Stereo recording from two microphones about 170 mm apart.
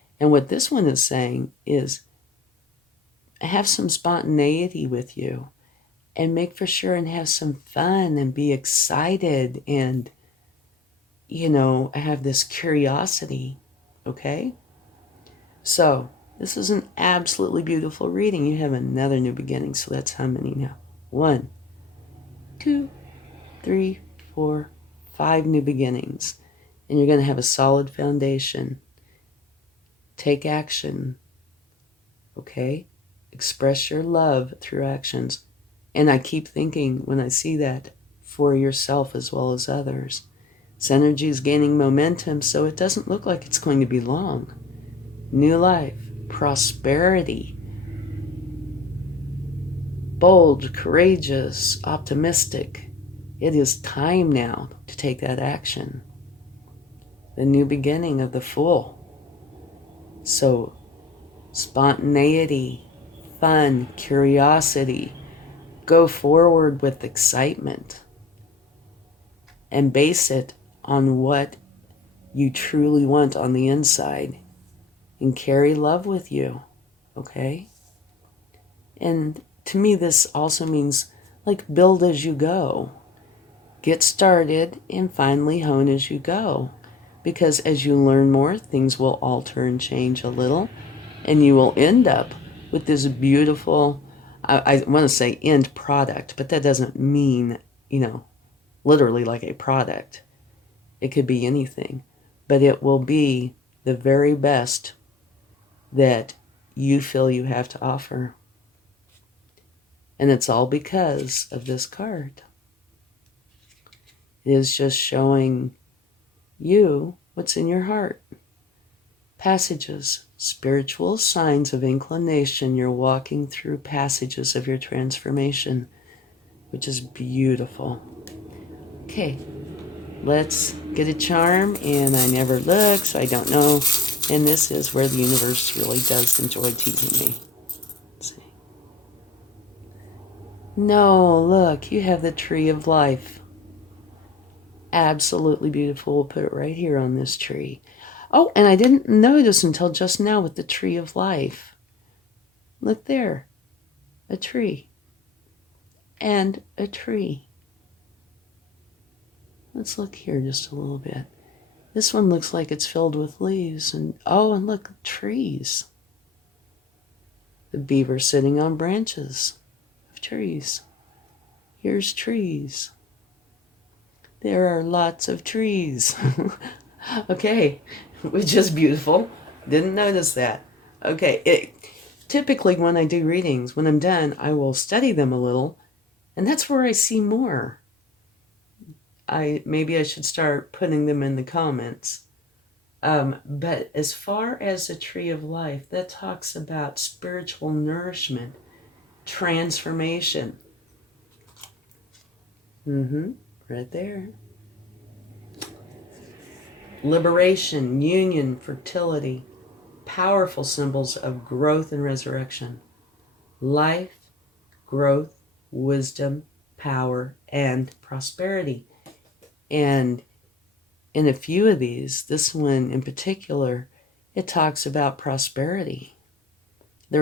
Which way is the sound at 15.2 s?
55° left (ahead or behind).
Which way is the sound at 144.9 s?
50° left (ahead or behind).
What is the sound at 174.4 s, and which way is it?
Speech, 50° left (ahead or behind).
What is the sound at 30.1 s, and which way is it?
Speech, 55° left (ahead or behind).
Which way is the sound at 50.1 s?
60° left (ahead or behind).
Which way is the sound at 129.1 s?
50° left (ahead or behind).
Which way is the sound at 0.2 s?
55° left (ahead or behind).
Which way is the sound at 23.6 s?
55° left (ahead or behind).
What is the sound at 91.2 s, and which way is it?
Speech, 55° left (ahead or behind).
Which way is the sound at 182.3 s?
60° left (ahead or behind).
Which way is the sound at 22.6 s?
55° left (ahead or behind).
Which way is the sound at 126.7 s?
55° left (ahead or behind).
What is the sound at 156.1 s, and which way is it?
A woman's voice, 55° left (ahead or behind).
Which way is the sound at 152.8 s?
55° left (ahead or behind).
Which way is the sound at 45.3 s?
55° left (ahead or behind).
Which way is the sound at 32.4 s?
55° left (ahead or behind).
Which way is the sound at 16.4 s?
55° left (ahead or behind).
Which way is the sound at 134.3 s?
45° left (ahead or behind).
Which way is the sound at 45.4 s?
55° left (ahead or behind).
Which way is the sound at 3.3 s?
50° left (ahead or behind).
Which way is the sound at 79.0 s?
55° left (ahead or behind).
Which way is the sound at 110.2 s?
60° left (ahead or behind).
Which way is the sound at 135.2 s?
25° left (ahead or behind).